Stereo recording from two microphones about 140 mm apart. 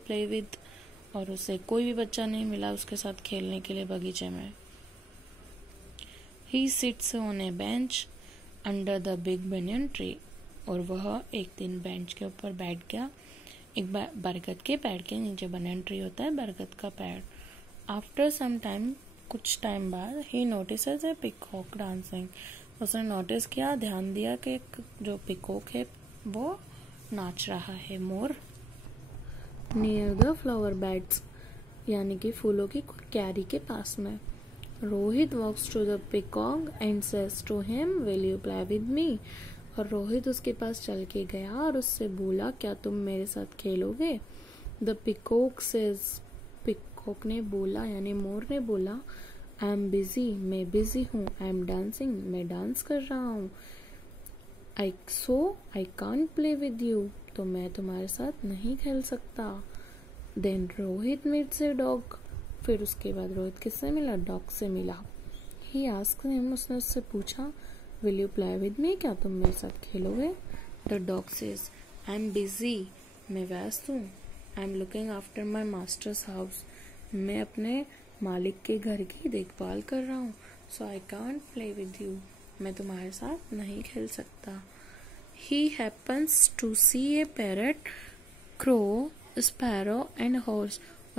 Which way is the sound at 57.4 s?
20° left (ahead or behind).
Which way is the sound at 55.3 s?
20° left (ahead or behind).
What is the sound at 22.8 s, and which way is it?
Speech, 15° right (ahead or behind).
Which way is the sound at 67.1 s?
25° left (ahead or behind).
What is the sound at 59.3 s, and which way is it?
Speech, 25° left (ahead or behind).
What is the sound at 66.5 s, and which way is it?
Speech, 40° left (ahead or behind).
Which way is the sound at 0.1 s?
5° right (ahead or behind).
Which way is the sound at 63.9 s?
25° left (ahead or behind).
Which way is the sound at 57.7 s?
35° left (ahead or behind).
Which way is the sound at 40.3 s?
25° left (ahead or behind).